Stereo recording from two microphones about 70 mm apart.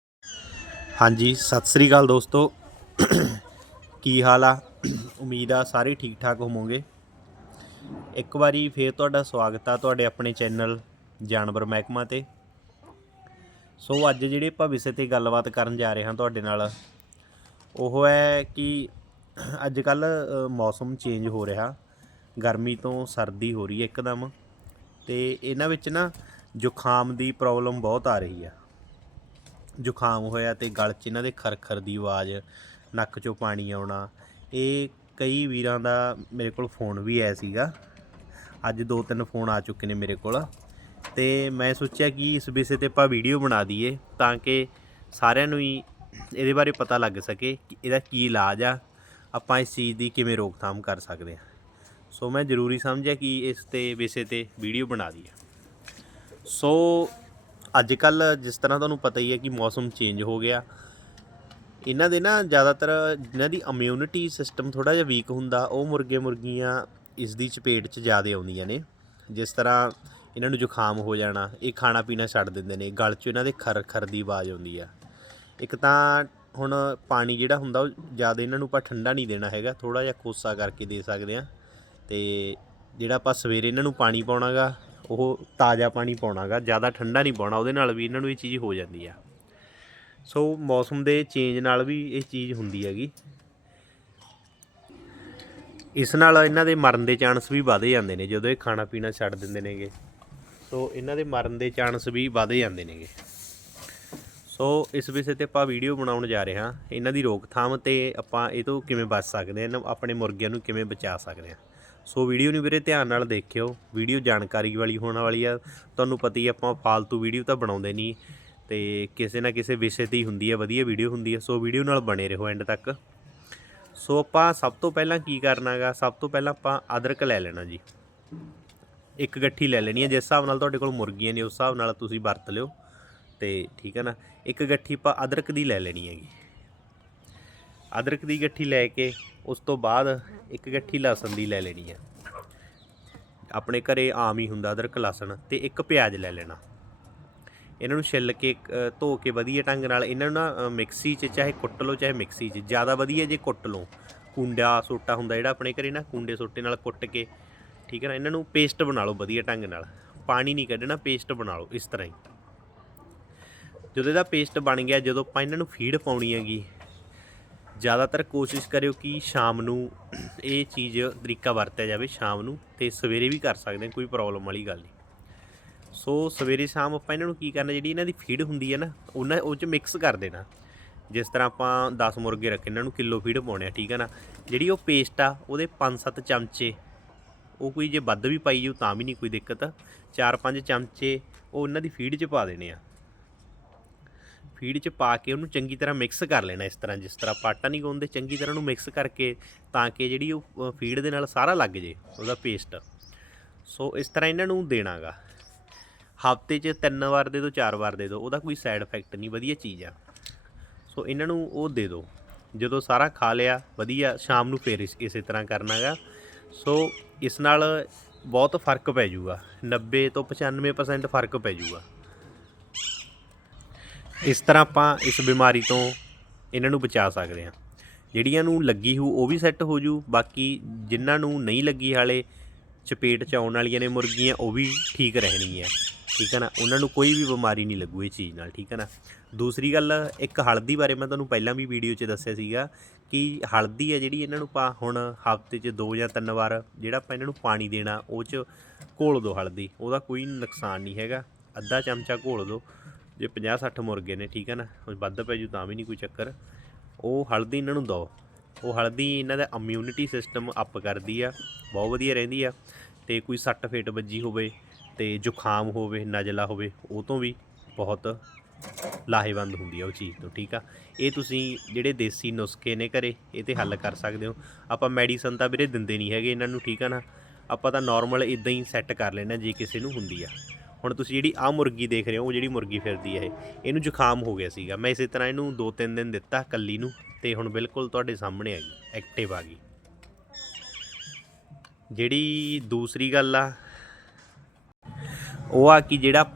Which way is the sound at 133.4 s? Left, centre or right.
Right.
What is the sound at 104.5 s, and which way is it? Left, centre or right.
Speech, right.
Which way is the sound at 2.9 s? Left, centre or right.
Right.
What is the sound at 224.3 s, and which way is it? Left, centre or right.
A man's voice, centre.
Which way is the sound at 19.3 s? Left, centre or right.
Right.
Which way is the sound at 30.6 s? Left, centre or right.
Right.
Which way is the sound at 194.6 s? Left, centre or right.
Right.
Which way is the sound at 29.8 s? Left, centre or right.
Right.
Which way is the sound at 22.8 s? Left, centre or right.
Right.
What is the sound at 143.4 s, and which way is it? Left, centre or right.
Speech, right.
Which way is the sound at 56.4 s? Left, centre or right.
Centre.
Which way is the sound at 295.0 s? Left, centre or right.
Right.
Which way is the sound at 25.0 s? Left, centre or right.
Right.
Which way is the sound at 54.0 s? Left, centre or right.
Centre.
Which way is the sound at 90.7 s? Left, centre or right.
Centre.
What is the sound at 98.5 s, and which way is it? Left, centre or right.
Speech, right.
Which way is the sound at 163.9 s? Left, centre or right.
Right.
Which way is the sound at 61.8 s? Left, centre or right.
Right.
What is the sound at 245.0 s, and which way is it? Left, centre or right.
Speech, right.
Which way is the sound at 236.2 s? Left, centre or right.
Right.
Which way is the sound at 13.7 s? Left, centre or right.
Right.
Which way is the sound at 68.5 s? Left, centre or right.
Right.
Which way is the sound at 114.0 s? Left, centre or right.
Right.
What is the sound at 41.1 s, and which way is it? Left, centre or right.
Speech, right.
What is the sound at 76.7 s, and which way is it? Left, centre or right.
Speech, right.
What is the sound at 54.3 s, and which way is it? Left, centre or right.
Speech, centre.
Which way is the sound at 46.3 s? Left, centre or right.
Centre.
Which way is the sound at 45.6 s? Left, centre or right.
Right.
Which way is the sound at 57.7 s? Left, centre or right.
Right.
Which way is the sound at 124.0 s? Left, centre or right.
Right.